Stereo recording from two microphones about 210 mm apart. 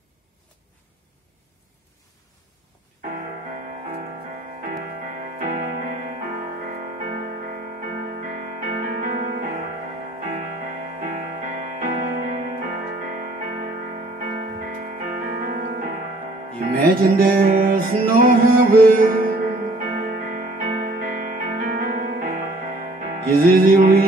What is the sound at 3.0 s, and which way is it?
Music, 40° right (ahead or behind).